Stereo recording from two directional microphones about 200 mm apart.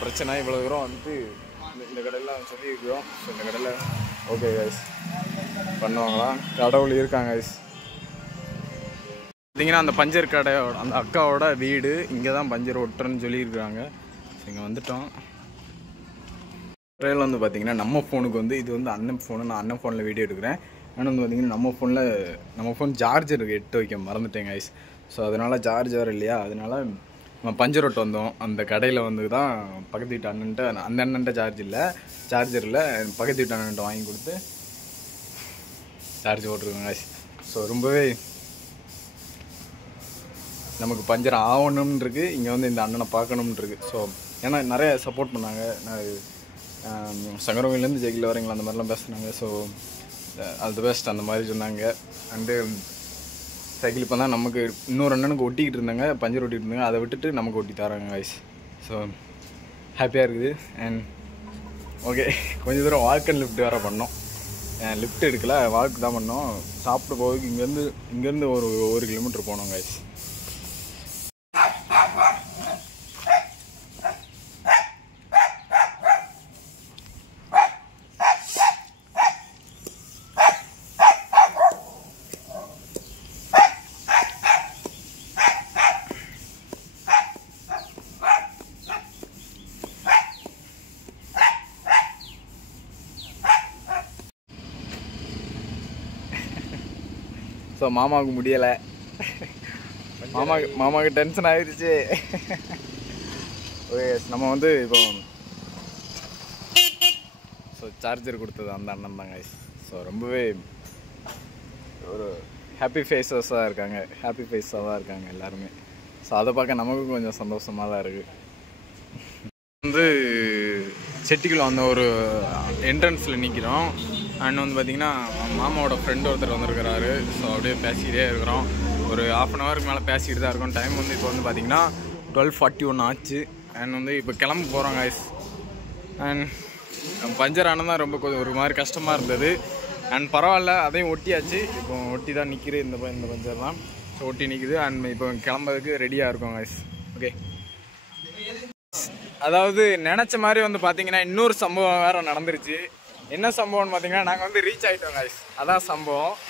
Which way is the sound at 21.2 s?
15° left (ahead or behind).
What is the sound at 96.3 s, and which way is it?
Vehicle, 10° left (ahead or behind).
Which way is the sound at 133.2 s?
10° right (ahead or behind).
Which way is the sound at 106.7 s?
Centre (ahead or behind).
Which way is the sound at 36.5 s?
5° left (ahead or behind).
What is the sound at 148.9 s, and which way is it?
Speech, centre (ahead or behind).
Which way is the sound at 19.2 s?
15° left (ahead or behind).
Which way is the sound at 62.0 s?
Centre (ahead or behind).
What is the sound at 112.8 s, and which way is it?
Speech, 5° left (ahead or behind).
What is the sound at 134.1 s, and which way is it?
Speech, 10° right (ahead or behind).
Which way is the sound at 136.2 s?
10° right (ahead or behind).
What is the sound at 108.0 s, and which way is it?
Speech, 5° left (ahead or behind).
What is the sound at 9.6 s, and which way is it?
Speech, 5° right (ahead or behind).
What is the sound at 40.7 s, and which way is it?
Speech, centre (ahead or behind).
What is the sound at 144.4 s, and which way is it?
Speech, 5° right (ahead or behind).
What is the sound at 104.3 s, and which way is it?
Speech, 10° left (ahead or behind).